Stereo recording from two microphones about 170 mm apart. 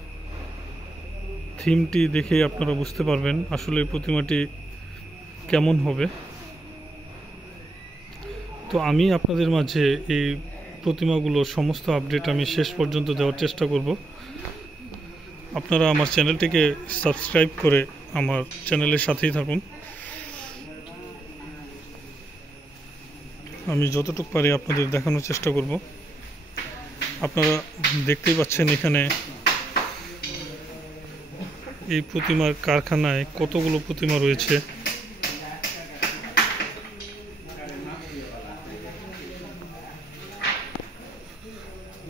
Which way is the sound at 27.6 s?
15° left (ahead or behind).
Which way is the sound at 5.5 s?
5° left (ahead or behind).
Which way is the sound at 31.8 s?
Centre (ahead or behind).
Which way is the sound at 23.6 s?
15° left (ahead or behind).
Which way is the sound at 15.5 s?
5° left (ahead or behind).